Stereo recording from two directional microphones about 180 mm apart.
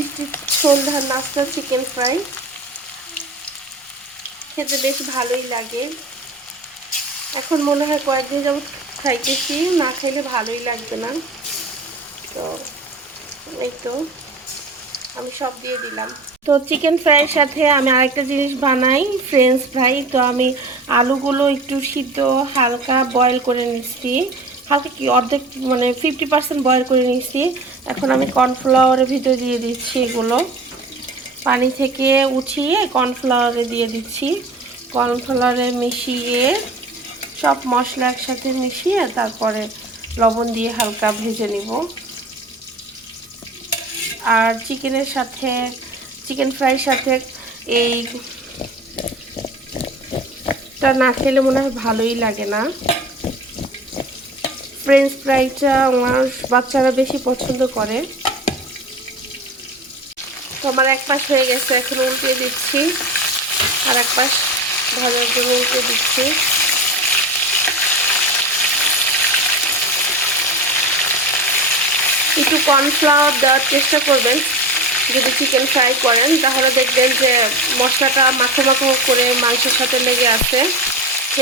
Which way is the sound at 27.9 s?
5° right (ahead or behind).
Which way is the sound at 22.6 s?
25° right (ahead or behind).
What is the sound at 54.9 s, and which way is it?
Speech, 5° right (ahead or behind).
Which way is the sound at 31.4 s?
10° right (ahead or behind).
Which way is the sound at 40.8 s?
10° right (ahead or behind).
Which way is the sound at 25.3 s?
20° right (ahead or behind).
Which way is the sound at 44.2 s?
5° right (ahead or behind).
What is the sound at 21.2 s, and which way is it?
Speech, 10° right (ahead or behind).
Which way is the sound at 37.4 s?
5° right (ahead or behind).